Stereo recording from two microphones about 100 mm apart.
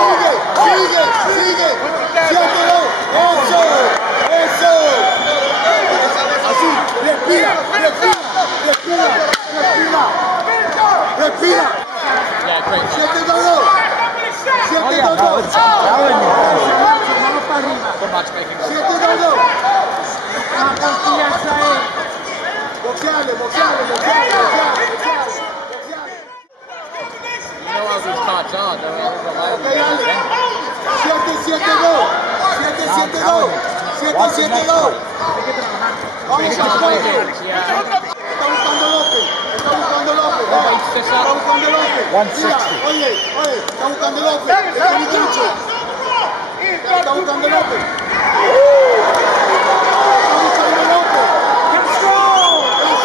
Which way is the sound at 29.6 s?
55° right (ahead or behind).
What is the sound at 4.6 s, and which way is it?
Slam, 50° right (ahead or behind).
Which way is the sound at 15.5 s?
35° left (ahead or behind).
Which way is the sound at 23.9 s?
25° left (ahead or behind).